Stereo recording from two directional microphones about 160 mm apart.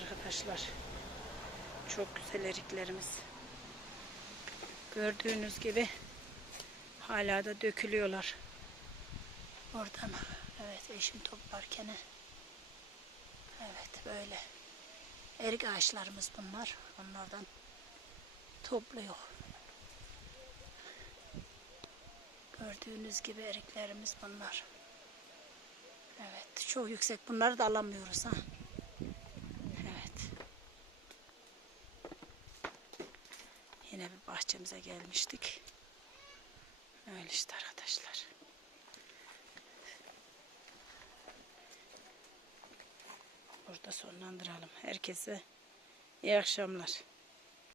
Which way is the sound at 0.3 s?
Centre (ahead or behind).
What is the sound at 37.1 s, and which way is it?
Speech, centre (ahead or behind).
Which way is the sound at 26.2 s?
15° right (ahead or behind).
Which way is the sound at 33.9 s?
5° right (ahead or behind).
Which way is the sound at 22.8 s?
15° right (ahead or behind).